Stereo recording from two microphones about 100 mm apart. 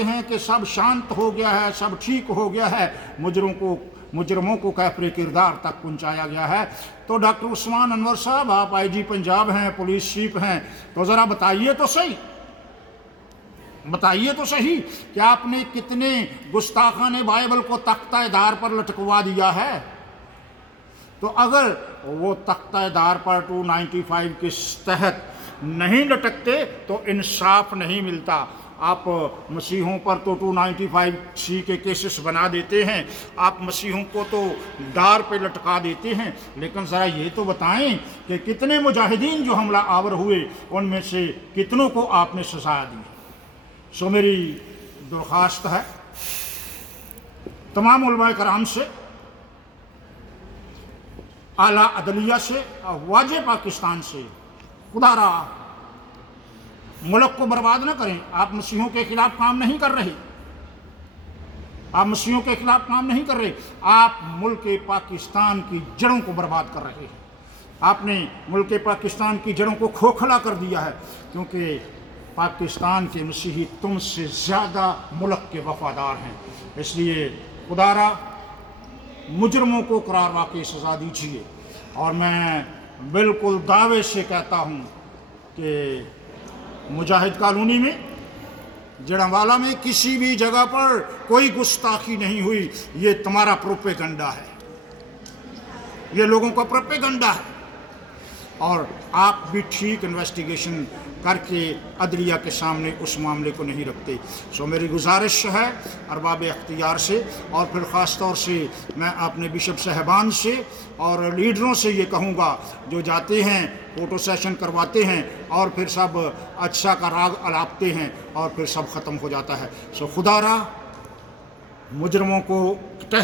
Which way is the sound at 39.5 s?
15° left (ahead or behind).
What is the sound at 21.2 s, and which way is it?
A man's voice, 45° left (ahead or behind).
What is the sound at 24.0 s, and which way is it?
A man's voice, 15° left (ahead or behind).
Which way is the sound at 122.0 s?
55° left (ahead or behind).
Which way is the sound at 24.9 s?
Centre (ahead or behind).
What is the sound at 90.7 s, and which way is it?
A man's voice, 55° left (ahead or behind).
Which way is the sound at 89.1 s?
60° left (ahead or behind).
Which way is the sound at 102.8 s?
45° left (ahead or behind).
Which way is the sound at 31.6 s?
25° left (ahead or behind).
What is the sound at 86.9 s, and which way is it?
A man's voice, 60° left (ahead or behind).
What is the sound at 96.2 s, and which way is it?
A man's voice, 45° left (ahead or behind).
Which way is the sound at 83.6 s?
55° left (ahead or behind).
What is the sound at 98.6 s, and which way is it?
A man's voice, 50° left (ahead or behind).